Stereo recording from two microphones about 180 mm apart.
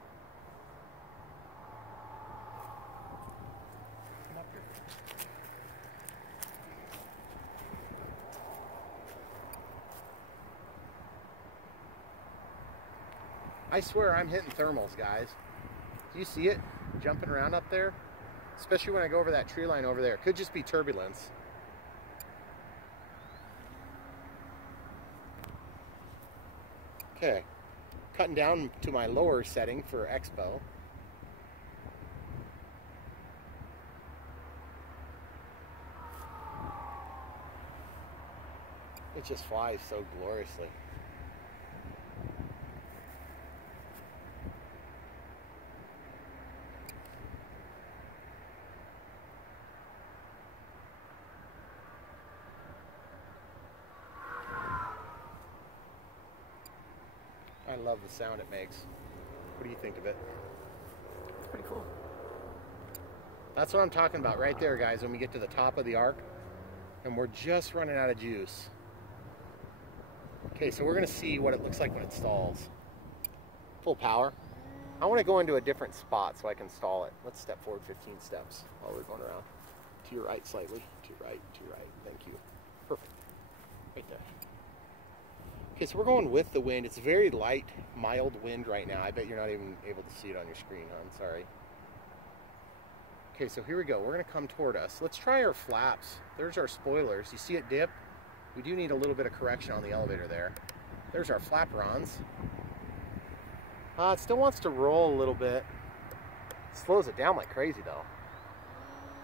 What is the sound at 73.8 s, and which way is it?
Speech, 35° right (ahead or behind).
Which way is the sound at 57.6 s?
50° right (ahead or behind).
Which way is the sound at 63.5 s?
65° right (ahead or behind).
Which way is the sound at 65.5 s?
65° right (ahead or behind).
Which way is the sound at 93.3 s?
60° right (ahead or behind).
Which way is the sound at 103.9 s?
35° right (ahead or behind).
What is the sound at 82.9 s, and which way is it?
Speech, 35° right (ahead or behind).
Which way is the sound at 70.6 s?
60° right (ahead or behind).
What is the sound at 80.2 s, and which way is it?
Speech, 35° right (ahead or behind).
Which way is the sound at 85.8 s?
35° right (ahead or behind).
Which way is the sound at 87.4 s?
45° right (ahead or behind).